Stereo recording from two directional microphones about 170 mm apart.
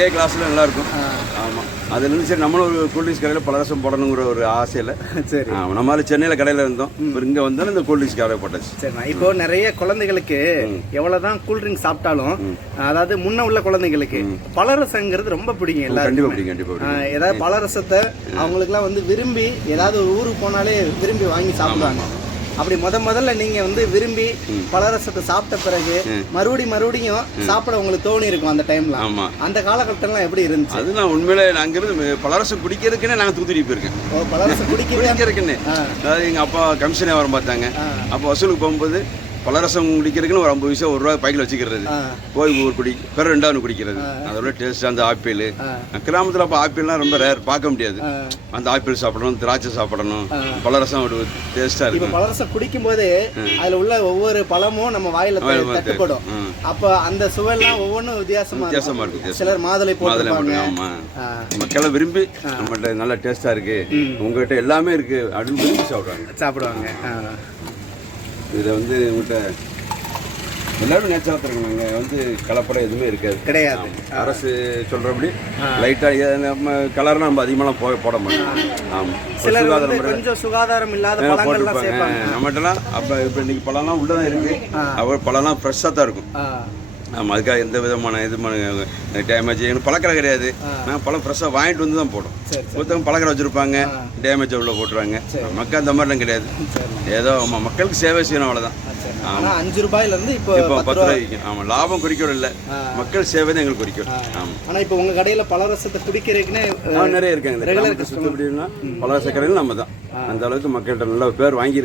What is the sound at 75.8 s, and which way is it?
Speech, 5° right (ahead or behind).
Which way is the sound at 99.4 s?
35° left (ahead or behind).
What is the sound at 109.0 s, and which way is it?
A man's voice, 20° right (ahead or behind).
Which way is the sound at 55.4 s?
Centre (ahead or behind).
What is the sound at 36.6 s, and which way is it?
Speech, 5° left (ahead or behind).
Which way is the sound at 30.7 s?
5° left (ahead or behind).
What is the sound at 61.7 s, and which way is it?
A man's voice, 5° left (ahead or behind).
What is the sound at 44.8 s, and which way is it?
A man's voice, centre (ahead or behind).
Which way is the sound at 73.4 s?
20° left (ahead or behind).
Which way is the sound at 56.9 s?
25° left (ahead or behind).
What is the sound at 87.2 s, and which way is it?
Speech, 5° left (ahead or behind).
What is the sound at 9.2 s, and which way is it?
A man's voice, 15° left (ahead or behind).